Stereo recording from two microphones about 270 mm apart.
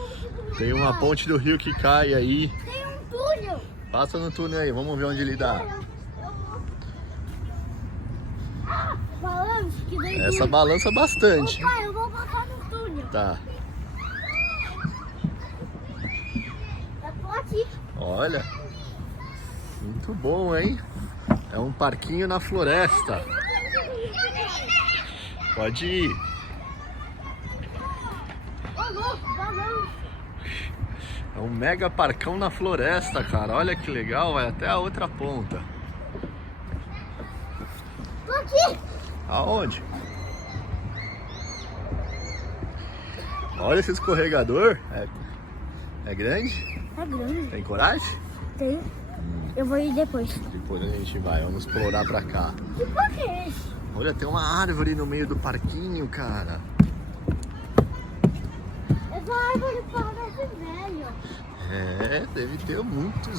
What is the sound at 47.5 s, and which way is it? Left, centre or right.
Speech, centre.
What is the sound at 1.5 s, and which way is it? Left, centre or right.
Speech, right.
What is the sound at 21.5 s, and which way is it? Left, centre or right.
Speech, centre.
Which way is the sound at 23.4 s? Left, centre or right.
Left.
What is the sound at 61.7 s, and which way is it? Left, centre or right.
Speech, centre.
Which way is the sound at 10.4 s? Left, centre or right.
Centre.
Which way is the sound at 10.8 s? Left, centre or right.
Right.